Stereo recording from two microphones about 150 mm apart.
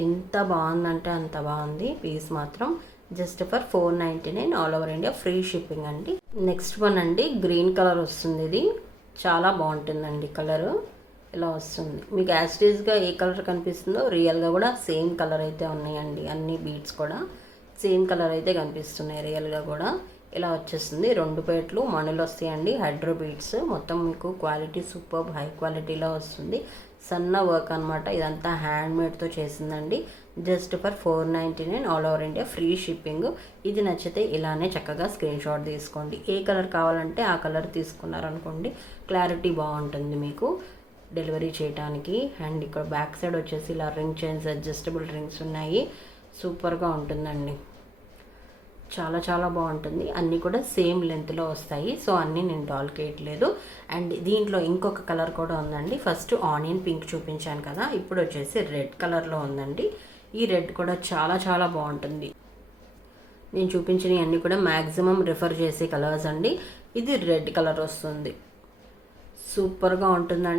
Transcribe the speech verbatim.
ఎంత బాగుందంటే అంత బాగుంది. పీస్ మాత్రం just for four ninety nine all over India free shipping అండి. నెక్స్ట్ వన్ అండి, గ్రీన్ కలర్ వస్తుంది. ఇది చాలా బాగుంటుందండి. కలరు ఇలా వస్తుంది. మీకు యాస్టీజ్గా ఏ కలర్ కనిపిస్తుందో రియల్గా కూడా సేమ్ కలర్ అయితే ఉన్నాయండి. అన్ని బీడ్స్ కూడా సేమ్ కలర్ అయితే కనిపిస్తున్నాయి. రియల్గా కూడా ఇలా వచ్చేస్తుంది. రెండు పేట్లు మణులు వస్తాయండి. హైడ్రో బీడ్స్ మొత్తం మీకు క్వాలిటీ సూపర్ హై క్వాలిటీలో వస్తుంది. సన్న వర్క్ అనమాట. ఇదంతా హ్యాండ్ మేడ్తో చేసిందండి. Just for four ninety nine all over India free shipping. ఇది నచ్చితే ఇలానే చక్కగా స్క్రీన్ షాట్ తీసుకోండి. ఏ కలర్ కావాలంటే ఆ కలర్ తీసుకున్నారనుకోండి, క్లారిటీ బాగుంటుంది మీకు డెలివరీ చేయడానికి. అండ్ ఇక్కడ బ్యాక్ సైడ్ వచ్చేసి ఇలా రింగ్ చైన్స్ అడ్జస్టబుల్ రింగ్స్ ఉన్నాయి. సూపర్గా ఉంటుందండి. చాలా చాలా బాగుంటుంది. అన్నీ కూడా సేమ్ లెంత్లో వస్తాయి. సో అన్నీ నేను డాల్ కేయట్లేదు. అండ్ దీంట్లో ఇంకొక కలర్ కూడా ఉందండి. ఫస్ట్ ఆనియన్ పింక్ చూపించాను కదా, ఇప్పుడు వచ్చేసి రెడ్ కలర్లో ఉందండి. ఈ రెడ్ కూడా చాలా చాలా బాగుంటుంది. నేను చూపించినవి అన్నీ కూడా మ్యాక్సిమం రిఫర్ చేసే కలర్స్ అండి. ఇది రెడ్ కలర్ వస్తుంది. సూపర్గా ఉంటుందండి.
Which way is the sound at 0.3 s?
15° right (ahead or behind).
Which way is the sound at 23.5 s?
15° right (ahead or behind).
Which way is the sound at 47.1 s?
10° right (ahead or behind).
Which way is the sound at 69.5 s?
15° right (ahead or behind).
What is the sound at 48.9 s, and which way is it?
Speech, 10° right (ahead or behind).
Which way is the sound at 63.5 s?
15° right (ahead or behind).